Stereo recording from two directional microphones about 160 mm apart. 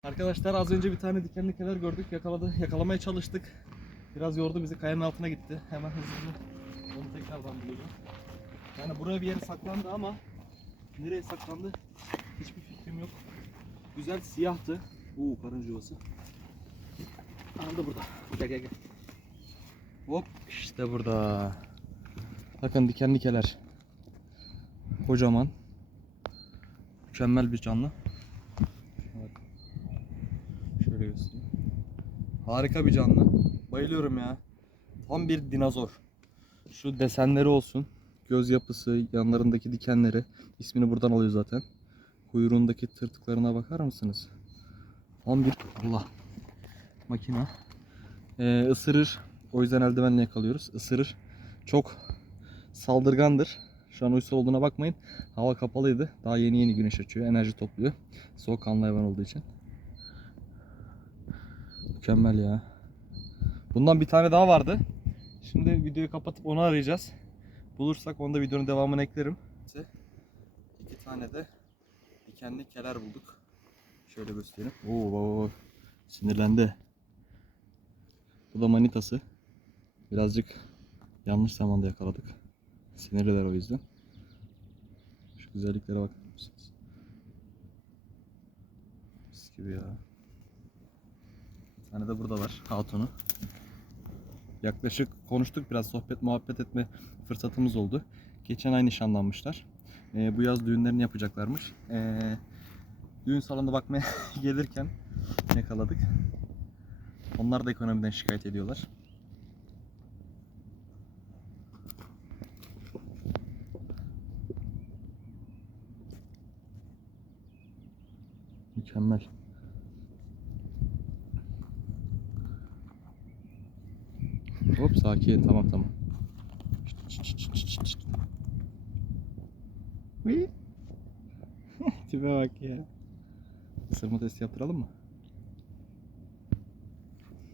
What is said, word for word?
Arkadaşlar az önce bir tane dikenli keler gördük. Yakaladı. Yakalamaya çalıştık. Biraz yordu bizi. Kayanın altına gitti. Hemen hızlıca onu tekrardan bulacağım. Yani buraya bir yere saklandı ama nereye saklandı hiçbir fikrim yok. Güzel siyahtı. Uuu karınca yuvası. Aha da burada. Gel gel gel. Hop işte burada. Bakın dikenli keler. Kocaman. Mükemmel bir canlı. Evet. Şöyle göstereyim. Harika bir canlı. Bayılıyorum ya. Tam bir dinozor. Şu desenleri olsun. Göz yapısı, yanlarındaki dikenleri. İsmini buradan alıyor zaten. Kuyruğundaki tırtıklarına bakar mısınız? Tam bir Allah. Makina. Ee, ısırır. O yüzden eldivenle yakalıyoruz. Isırır. Çok saldırgandır. Şu an uysal olduğuna bakmayın. Hava kapalıydı. Daha yeni yeni güneş açıyor. Enerji topluyor. Soğukkanlı hayvan olduğu için. Mükemmel ya. Bundan bir tane daha vardı. Şimdi videoyu kapatıp onu arayacağız. Bulursak onu da videonun devamını eklerim. İki tane de dikenli keler bulduk. Şöyle göstereyim. Oo, oo, oo. Sinirlendi. Bu da manitası. Birazcık yanlış zamanda yakaladık. Sinirliler o yüzden. Şu güzelliklere bakar mısınız? Mis gibi ya. Bir tane de burada var. Hatunu. Yaklaşık konuştuk, biraz sohbet muhabbet etme fırsatımız oldu. Geçen ay nişanlanmışlar. Ee, bu yaz düğünlerini yapacaklarmış. Ee, düğün salonuna bakmaya gelirken yakaladık. Onlar da ekonomiden şikayet ediyorlar. Mükemmel. Hop sakin, tamam tamam. Tipe bak ya. Isırma testi yaptıralım mı?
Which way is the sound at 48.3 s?
5° right (ahead or behind).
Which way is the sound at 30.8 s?
10° left (ahead or behind).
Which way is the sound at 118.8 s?
35° right (ahead or behind).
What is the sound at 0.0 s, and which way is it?
Speech, centre (ahead or behind).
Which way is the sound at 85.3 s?
40° right (ahead or behind).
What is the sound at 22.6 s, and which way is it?
Speech, 25° right (ahead or behind).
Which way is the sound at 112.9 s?
20° right (ahead or behind).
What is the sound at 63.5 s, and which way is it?
Speech, 25° right (ahead or behind).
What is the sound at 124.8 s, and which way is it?
Speech, 25° right (ahead or behind).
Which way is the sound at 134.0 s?
30° right (ahead or behind).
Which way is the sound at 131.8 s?
35° right (ahead or behind).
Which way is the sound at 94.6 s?
55° left (ahead or behind).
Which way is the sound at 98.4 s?
45° right (ahead or behind).